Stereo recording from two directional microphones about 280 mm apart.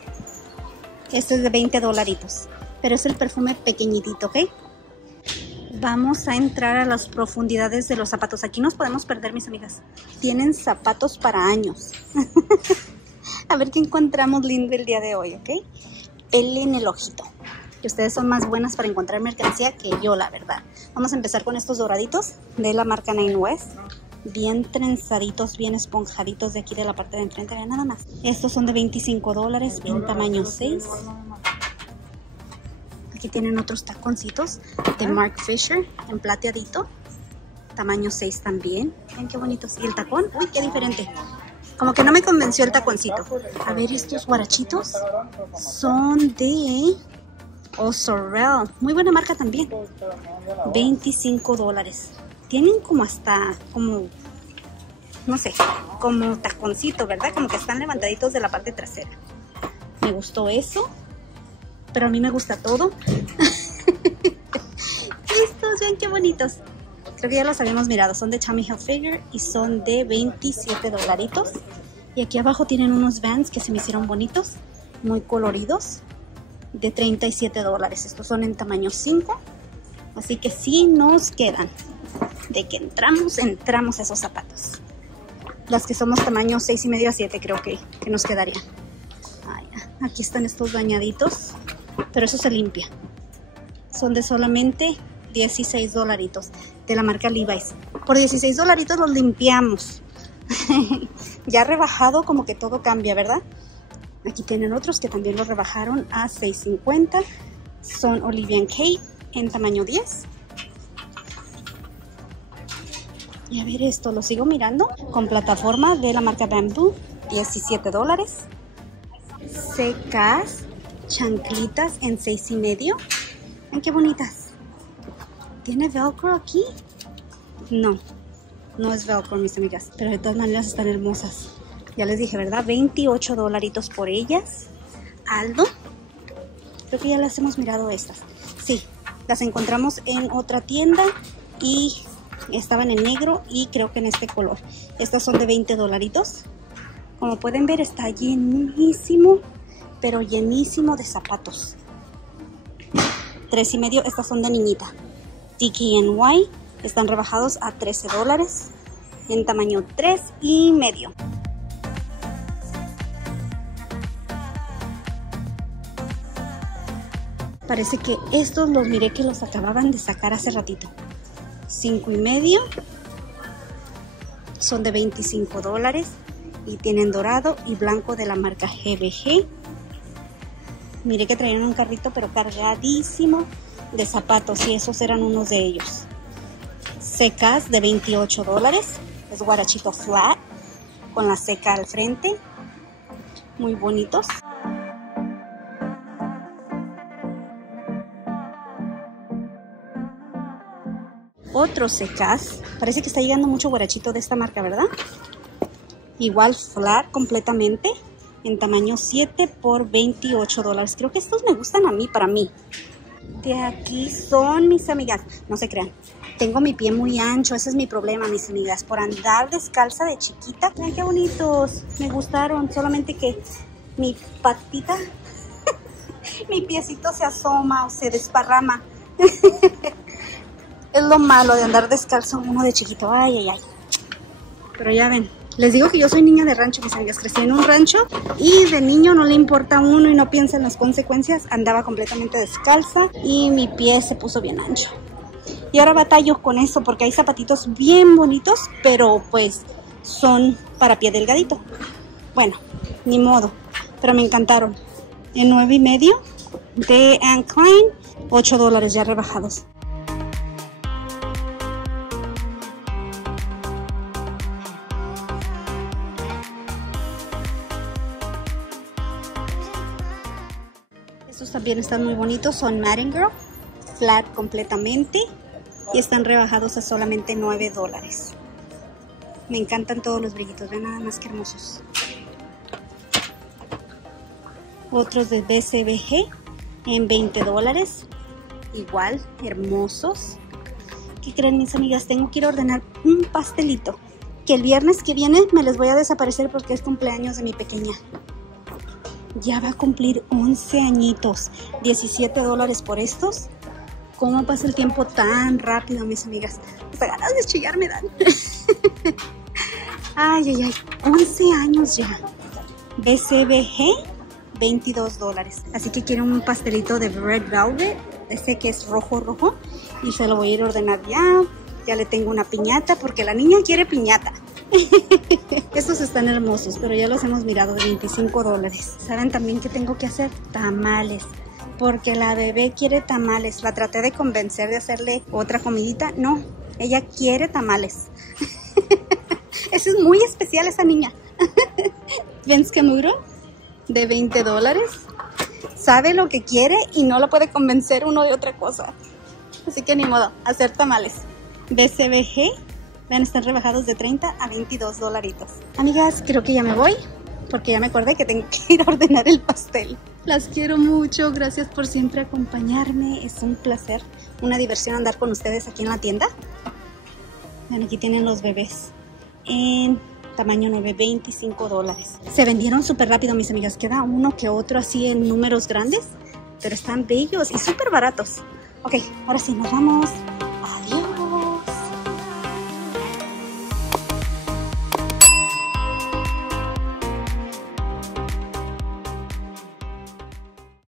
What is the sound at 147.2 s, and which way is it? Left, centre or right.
A woman's voice, centre.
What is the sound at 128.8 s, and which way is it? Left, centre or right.
A woman's voice, centre.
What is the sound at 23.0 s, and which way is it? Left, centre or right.
A woman's voice, centre.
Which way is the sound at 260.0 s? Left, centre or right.
Centre.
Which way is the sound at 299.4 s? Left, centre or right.
Centre.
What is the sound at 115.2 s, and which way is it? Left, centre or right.
A woman's voice, centre.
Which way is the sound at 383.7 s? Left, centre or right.
Centre.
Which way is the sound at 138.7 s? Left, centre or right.
Centre.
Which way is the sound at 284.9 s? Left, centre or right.
Right.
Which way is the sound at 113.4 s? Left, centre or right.
Centre.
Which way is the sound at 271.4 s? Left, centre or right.
Centre.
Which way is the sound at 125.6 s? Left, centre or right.
Centre.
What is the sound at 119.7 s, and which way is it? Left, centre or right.
A woman's voice, centre.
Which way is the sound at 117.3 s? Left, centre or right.
Centre.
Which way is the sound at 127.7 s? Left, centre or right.
Right.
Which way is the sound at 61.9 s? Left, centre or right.
Centre.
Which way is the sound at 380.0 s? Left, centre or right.
Centre.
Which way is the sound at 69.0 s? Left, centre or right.
Centre.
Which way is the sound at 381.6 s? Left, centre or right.
Centre.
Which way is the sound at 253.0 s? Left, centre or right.
Centre.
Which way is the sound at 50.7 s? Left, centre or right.
Centre.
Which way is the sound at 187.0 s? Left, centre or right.
Centre.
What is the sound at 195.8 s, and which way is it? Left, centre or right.
Music, centre.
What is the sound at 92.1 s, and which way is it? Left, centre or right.
A woman's voice, centre.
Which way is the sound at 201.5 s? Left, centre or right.
Centre.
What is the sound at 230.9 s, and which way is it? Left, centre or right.
A woman's voice, centre.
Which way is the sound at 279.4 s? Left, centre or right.
Centre.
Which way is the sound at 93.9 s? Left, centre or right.
Centre.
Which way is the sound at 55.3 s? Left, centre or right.
Centre.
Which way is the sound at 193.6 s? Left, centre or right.
Centre.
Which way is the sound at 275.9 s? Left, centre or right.
Right.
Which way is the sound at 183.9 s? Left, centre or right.
Centre.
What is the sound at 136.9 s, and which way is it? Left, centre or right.
Speech, centre.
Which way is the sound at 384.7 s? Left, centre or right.
Centre.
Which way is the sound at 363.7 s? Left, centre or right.
Centre.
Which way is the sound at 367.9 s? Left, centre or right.
Right.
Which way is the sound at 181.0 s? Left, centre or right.
Centre.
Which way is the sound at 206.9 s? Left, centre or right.
Centre.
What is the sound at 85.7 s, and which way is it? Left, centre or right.
Speech, centre.